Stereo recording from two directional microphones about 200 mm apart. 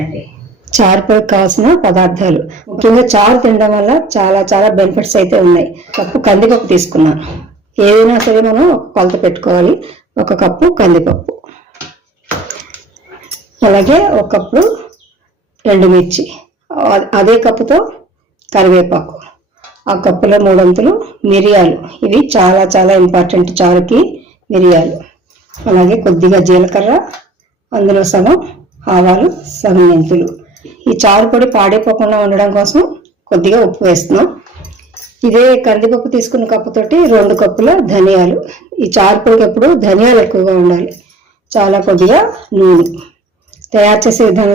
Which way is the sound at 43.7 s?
30° right (ahead or behind).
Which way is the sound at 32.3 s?
35° right (ahead or behind).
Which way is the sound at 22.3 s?
30° right (ahead or behind).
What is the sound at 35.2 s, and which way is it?
Speech, 40° right (ahead or behind).